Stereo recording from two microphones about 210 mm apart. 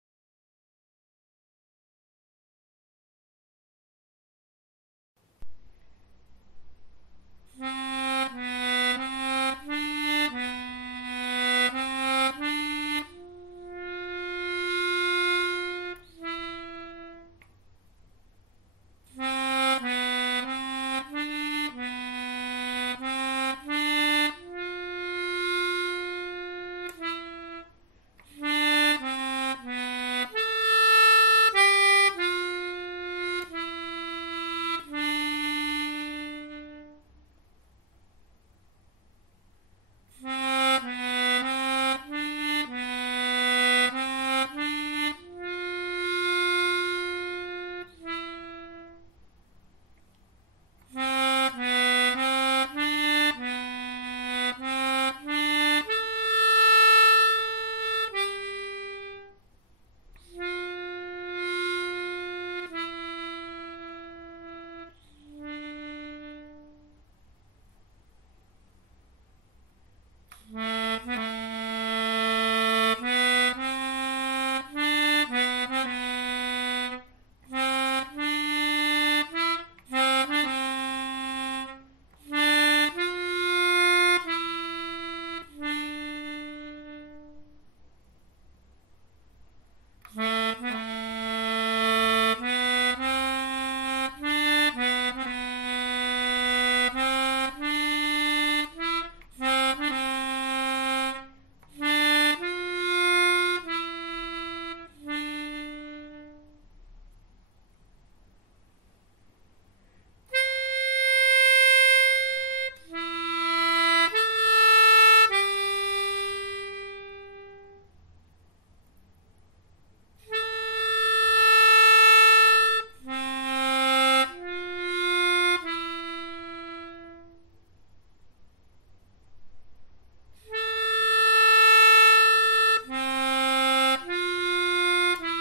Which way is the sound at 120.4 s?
45° right (ahead or behind).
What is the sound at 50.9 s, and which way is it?
Music, 55° right (ahead or behind).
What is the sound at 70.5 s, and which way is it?
Music, 55° right (ahead or behind).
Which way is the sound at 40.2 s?
50° right (ahead or behind).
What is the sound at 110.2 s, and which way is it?
Harmonica, 40° right (ahead or behind).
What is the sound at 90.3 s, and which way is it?
Music, 55° right (ahead or behind).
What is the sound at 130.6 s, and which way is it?
Harmonica, 45° right (ahead or behind).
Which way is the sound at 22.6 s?
55° right (ahead or behind).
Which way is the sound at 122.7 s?
55° right (ahead or behind).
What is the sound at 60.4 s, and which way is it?
Music, 55° right (ahead or behind).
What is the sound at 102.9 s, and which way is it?
Music, 60° right (ahead or behind).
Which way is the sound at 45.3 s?
50° right (ahead or behind).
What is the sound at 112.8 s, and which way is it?
Music, 50° right (ahead or behind).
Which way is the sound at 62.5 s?
50° right (ahead or behind).